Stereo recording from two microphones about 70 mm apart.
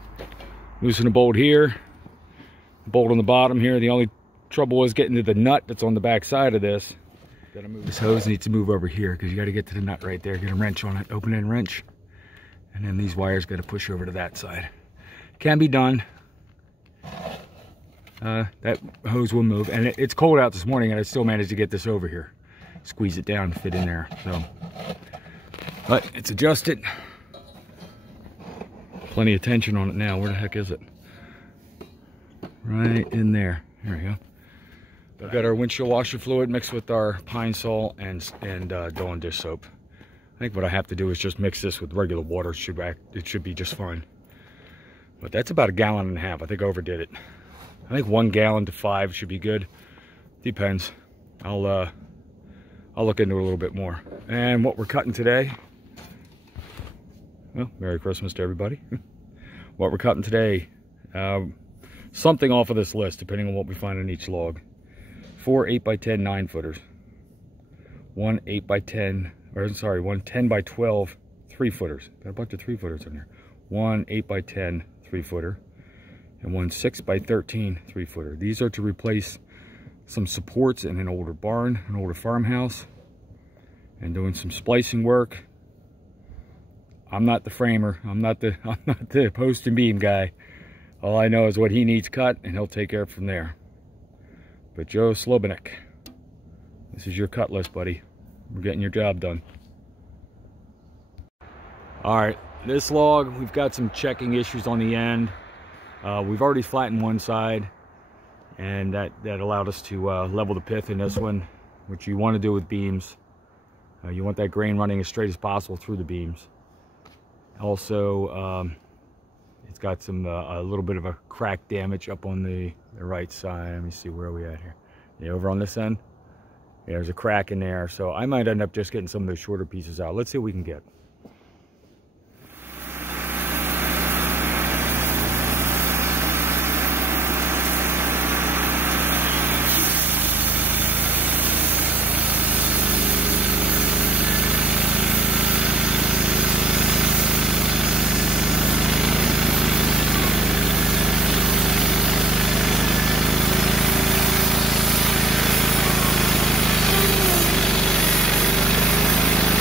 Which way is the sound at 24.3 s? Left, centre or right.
Centre.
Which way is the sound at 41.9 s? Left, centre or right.
Centre.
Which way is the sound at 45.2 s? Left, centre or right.
Right.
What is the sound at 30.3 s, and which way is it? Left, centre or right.
Speech, right.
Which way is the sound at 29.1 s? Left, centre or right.
Centre.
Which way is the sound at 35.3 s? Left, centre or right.
Centre.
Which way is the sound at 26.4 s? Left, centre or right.
Right.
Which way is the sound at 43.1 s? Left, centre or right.
Right.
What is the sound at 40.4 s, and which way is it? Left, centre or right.
Speech, right.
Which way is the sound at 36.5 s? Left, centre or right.
Right.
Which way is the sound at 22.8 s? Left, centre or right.
Centre.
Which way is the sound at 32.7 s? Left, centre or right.
Centre.